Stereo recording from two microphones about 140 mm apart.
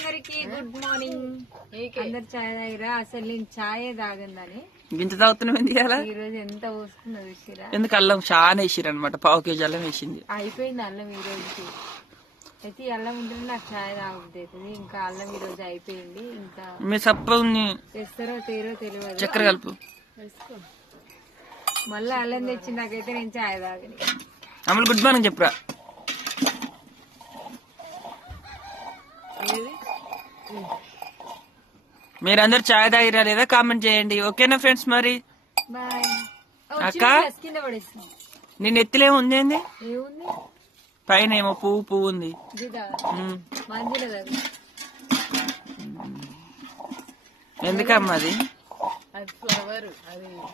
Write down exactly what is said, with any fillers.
అందరికి good morning. అందరు చాయ్ తాగిరా? అసలు నేను చాయ్ తాగందని గింత తాగుతున్నా. ఈ రోజు ఎంత పోసుకున్నా చూసిరా? ఎందుకు అల్లం చాలా వేసిరు అనమాట, పావు కేజీ అల్లం వేసింది. అయిపోయింది అల్లం ఈ రోజుకి. అయితే అల్లం ఉంటేనే నాకు చాయ్ తాగుతుంది. ఇంకా అల్లం ఈ రోజు అయిపోయింది. ఇంకా మీరు సప్పని చేస్తారో తేరో తెలియదు. చక్కెర కలుపు మళ్ళీ అల్లం తెచ్చి నాకైతే నేను చాయ్ తాగని. అమలు గుడ్ మార్నింగ్ చెప్పురా. మీరందరు చాయ్ తాగిరా లేదా కామెంట్ చేయండి, ఓకేనా ఫ్రెండ్స్? మరి అక్క నేను ఎత్తులేమో ఉంది, ఏంది పైన ఏమో పువ్వు పువ్వు ఉంది. ఎందుకమ్మా అది?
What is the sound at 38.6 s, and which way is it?
Speech, 15° left (ahead or behind).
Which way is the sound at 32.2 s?
10° left (ahead or behind).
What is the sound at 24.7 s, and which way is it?
Speech, 15° left (ahead or behind).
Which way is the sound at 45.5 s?
55° right (ahead or behind).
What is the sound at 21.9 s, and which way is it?
Speech, centre (ahead or behind).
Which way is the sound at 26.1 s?
55° right (ahead or behind).